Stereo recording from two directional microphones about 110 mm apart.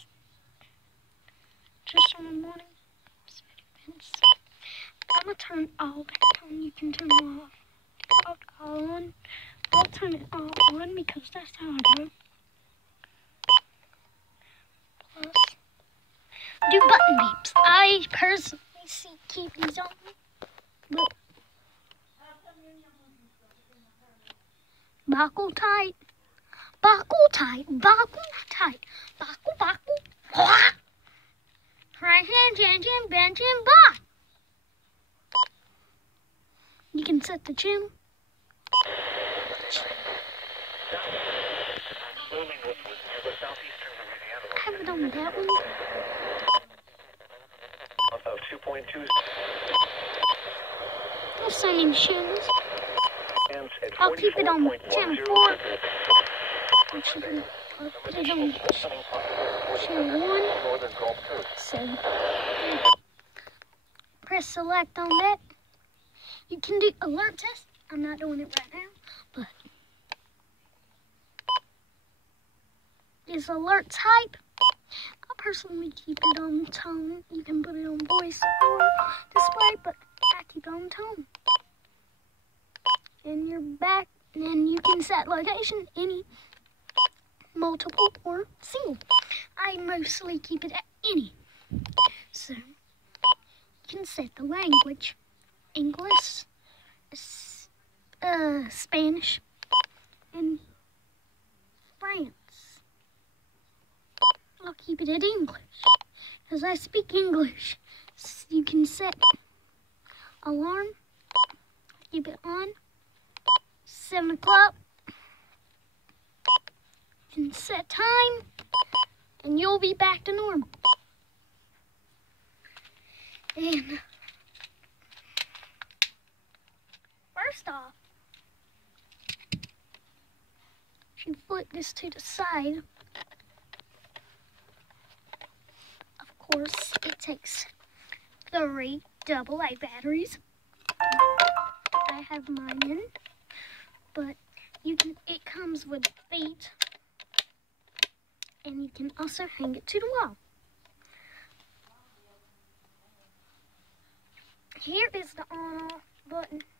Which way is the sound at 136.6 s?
50° right (ahead or behind).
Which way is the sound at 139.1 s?
20° right (ahead or behind).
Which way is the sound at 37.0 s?
30° right (ahead or behind).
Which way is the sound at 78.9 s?
25° right (ahead or behind).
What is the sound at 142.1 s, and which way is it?
Speech, 30° right (ahead or behind).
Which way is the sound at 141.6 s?
55° right (ahead or behind).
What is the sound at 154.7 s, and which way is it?
Speech, 25° right (ahead or behind).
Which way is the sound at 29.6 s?
25° right (ahead or behind).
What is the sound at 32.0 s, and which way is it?
Speech, 25° right (ahead or behind).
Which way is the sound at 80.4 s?
20° right (ahead or behind).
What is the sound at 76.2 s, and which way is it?
Speech, 35° right (ahead or behind).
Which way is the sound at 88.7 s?
40° right (ahead or behind).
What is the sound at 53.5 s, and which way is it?
Telephone dialing, 20° right (ahead or behind).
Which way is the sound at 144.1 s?
20° right (ahead or behind).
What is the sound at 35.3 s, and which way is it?
Telephone dialing, 35° right (ahead or behind).